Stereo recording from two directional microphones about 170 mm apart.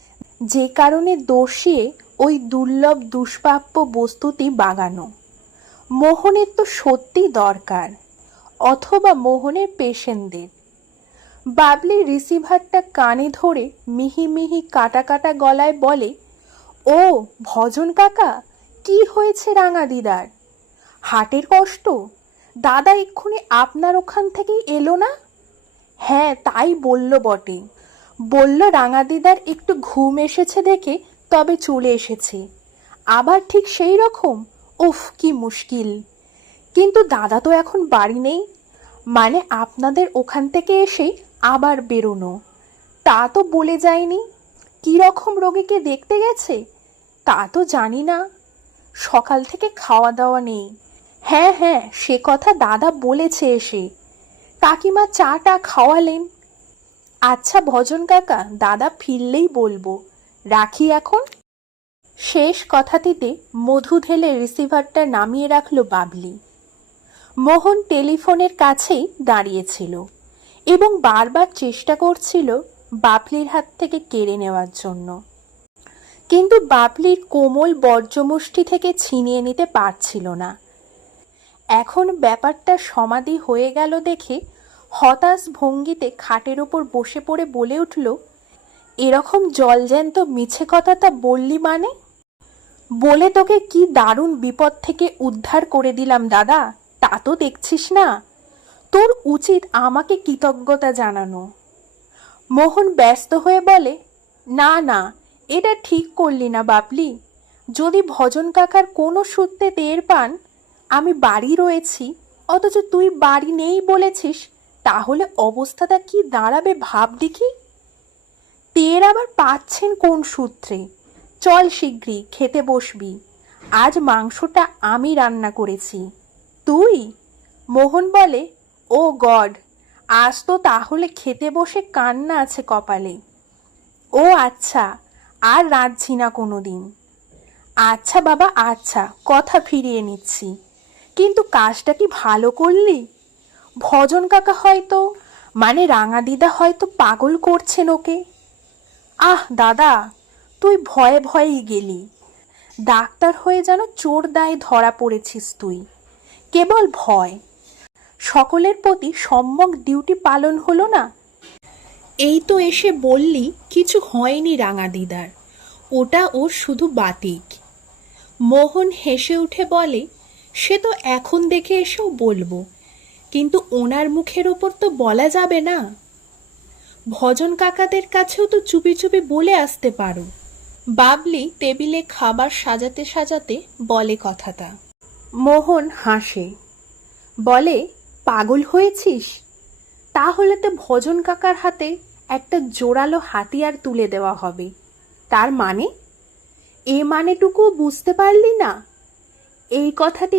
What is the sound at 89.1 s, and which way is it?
A woman's voice, 25° right (ahead or behind).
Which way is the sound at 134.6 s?
30° right (ahead or behind).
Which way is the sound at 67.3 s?
20° right (ahead or behind).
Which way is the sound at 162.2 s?
40° right (ahead or behind).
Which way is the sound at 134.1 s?
30° right (ahead or behind).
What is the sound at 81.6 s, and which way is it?
Speech, 25° right (ahead or behind).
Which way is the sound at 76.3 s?
25° right (ahead or behind).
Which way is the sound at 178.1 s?
40° right (ahead or behind).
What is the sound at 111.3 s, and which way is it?
A woman's voice, 30° right (ahead or behind).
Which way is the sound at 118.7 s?
25° right (ahead or behind).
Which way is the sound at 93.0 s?
25° right (ahead or behind).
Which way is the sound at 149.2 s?
30° right (ahead or behind).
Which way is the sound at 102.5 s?
25° right (ahead or behind).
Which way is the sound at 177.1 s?
40° right (ahead or behind).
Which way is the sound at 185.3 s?
10° right (ahead or behind).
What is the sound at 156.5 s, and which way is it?
Speech, 25° right (ahead or behind).